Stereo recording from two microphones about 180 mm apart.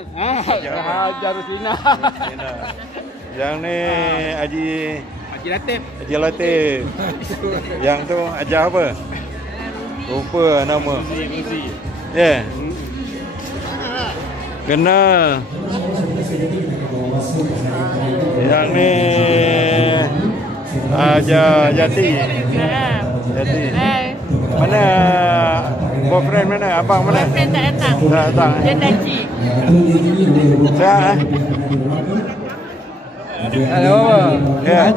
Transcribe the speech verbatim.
Hajar Ruslina. Yang ni Haji Haji Latif. Haji Latif. Yang tu ajar apa? Lupa nama. Ya. Yeah. Kenal. Yang ni Ajar Jati. Jati. Mana boyfriend mana? Abang mana? Boyfriend tak datang. Tak datang. Dia daci. Sihat. Halo. Ya.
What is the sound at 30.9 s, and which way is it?
A man's voice, 15° left (ahead or behind).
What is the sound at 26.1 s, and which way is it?
A man's voice, 10° left (ahead or behind).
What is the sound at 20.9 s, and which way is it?
A man's voice, centre (ahead or behind).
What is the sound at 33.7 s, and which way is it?
A man's voice, 5° left (ahead or behind).